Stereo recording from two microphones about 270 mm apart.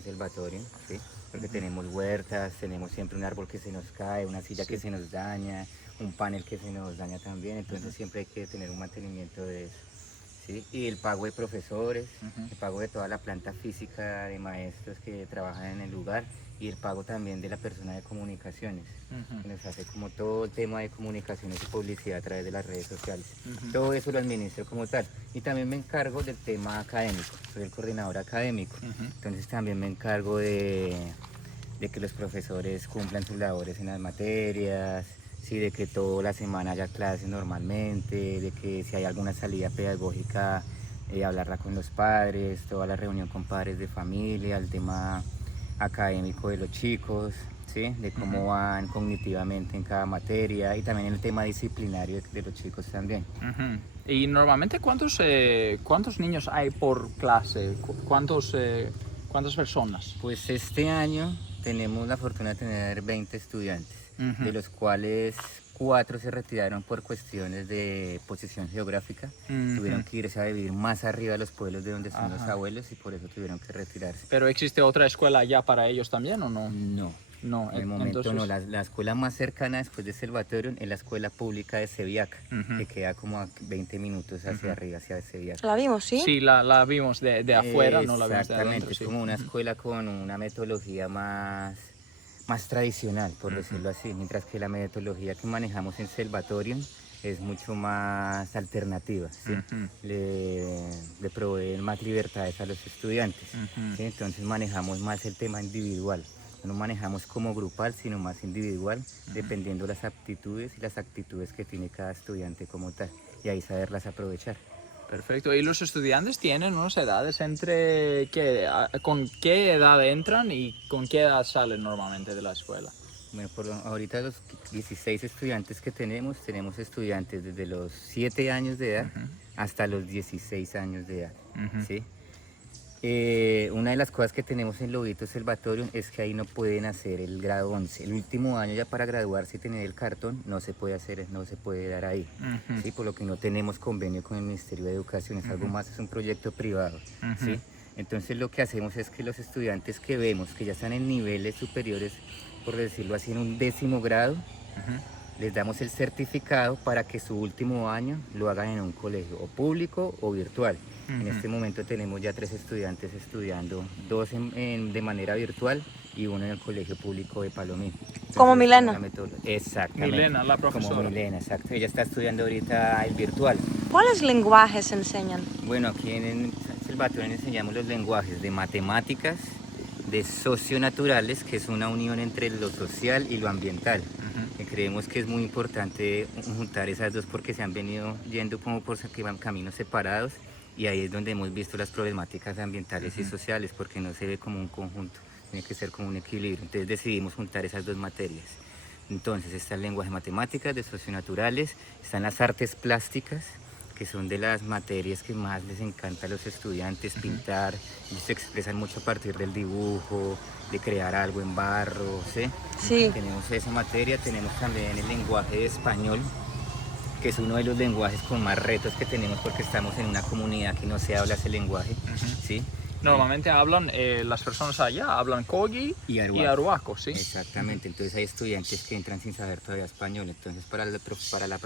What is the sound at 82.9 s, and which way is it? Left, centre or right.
Speech, centre.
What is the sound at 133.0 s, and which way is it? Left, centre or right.
Speech, centre.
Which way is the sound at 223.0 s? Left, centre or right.
Right.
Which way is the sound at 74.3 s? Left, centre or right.
Right.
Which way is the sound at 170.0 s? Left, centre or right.
Right.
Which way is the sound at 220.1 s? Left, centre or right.
Centre.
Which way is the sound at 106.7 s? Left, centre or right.
Centre.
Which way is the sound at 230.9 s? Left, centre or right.
Left.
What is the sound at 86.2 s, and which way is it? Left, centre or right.
Speech, right.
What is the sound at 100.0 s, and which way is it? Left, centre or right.
Speech, centre.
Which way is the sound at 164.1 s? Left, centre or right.
Centre.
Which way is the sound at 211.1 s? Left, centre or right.
Centre.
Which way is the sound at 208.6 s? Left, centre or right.
Centre.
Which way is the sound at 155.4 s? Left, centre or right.
Centre.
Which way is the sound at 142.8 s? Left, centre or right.
Centre.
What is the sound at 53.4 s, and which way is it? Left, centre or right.
Speech, right.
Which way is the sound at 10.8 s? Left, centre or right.
Centre.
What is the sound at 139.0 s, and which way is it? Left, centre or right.
Speech, centre.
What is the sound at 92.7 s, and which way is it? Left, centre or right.
Speech, centre.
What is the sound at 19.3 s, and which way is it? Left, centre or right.
Speech, centre.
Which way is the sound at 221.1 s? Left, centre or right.
Centre.